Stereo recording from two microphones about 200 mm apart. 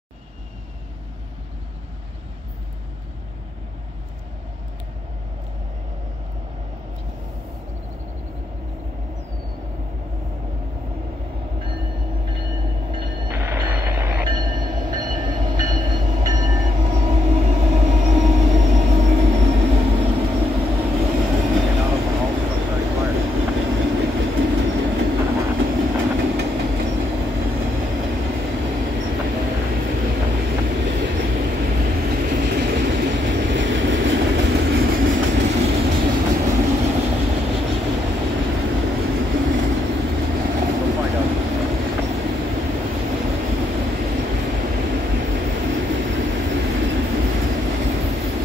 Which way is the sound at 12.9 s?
25° right (ahead or behind).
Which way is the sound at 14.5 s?
20° right (ahead or behind).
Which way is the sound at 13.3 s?
15° right (ahead or behind).